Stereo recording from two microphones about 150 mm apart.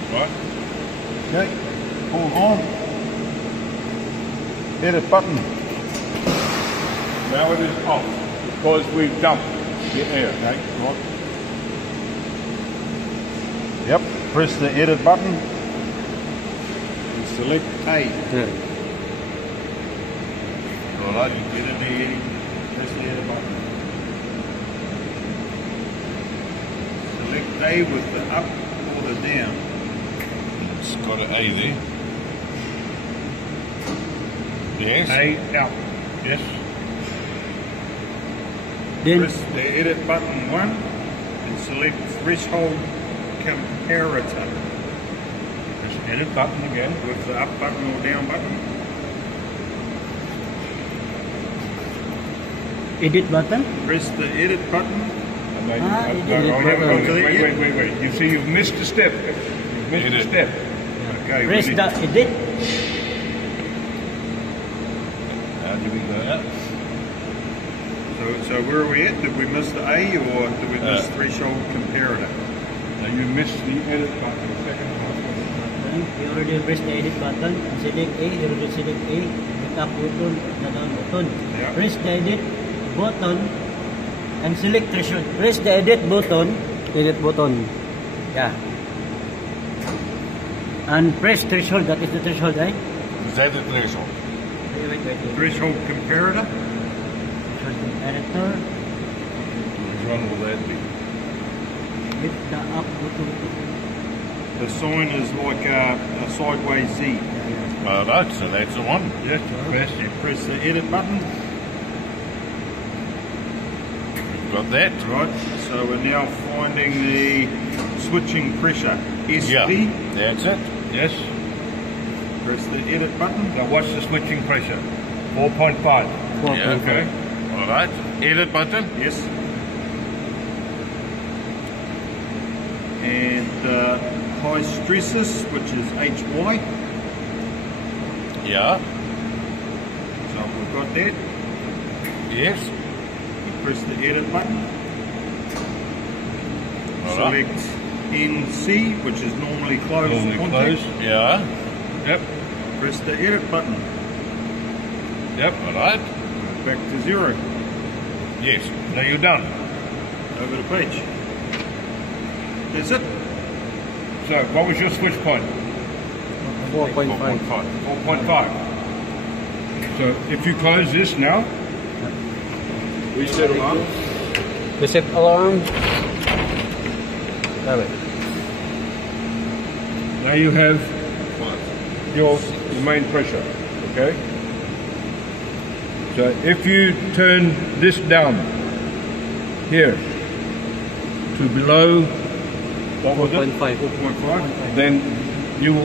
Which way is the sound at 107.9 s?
35° right (ahead or behind).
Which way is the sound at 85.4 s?
20° right (ahead or behind).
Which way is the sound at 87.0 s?
20° left (ahead or behind).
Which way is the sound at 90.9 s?
15° right (ahead or behind).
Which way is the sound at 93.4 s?
35° right (ahead or behind).